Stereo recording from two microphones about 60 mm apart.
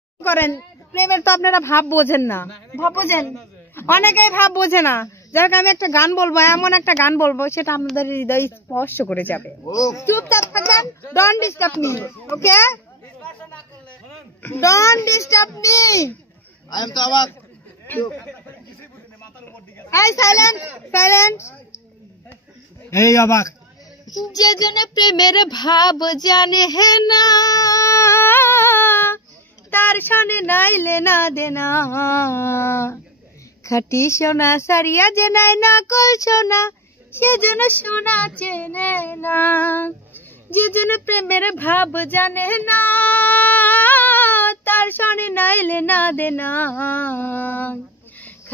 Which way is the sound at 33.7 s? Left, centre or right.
Left.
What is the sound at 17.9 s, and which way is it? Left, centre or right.
Speech, left.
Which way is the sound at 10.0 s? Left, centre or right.
Left.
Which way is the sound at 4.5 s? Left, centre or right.
Left.